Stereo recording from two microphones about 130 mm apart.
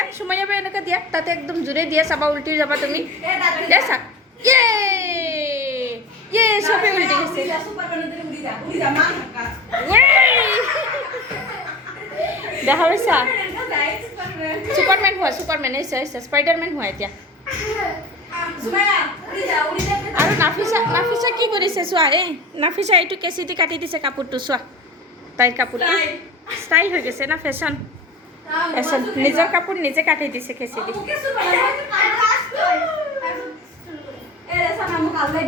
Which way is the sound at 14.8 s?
25° right (ahead or behind).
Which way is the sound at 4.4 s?
25° right (ahead or behind).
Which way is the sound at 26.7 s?
15° right (ahead or behind).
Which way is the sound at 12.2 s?
15° right (ahead or behind).